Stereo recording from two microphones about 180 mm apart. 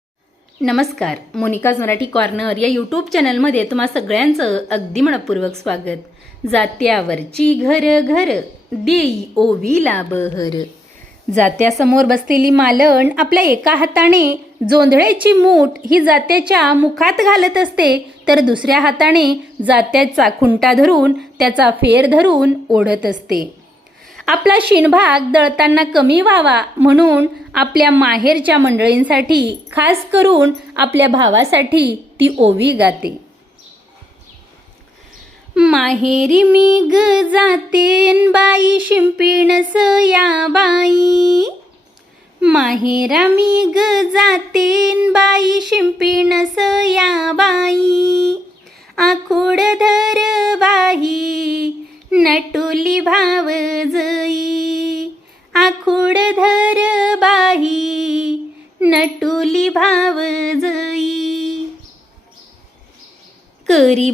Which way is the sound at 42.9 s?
5° right (ahead or behind).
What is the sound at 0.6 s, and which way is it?
A woman's voice, centre (ahead or behind).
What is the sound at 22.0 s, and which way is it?
A woman's voice, 10° right (ahead or behind).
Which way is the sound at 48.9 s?
Centre (ahead or behind).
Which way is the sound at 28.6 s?
15° right (ahead or behind).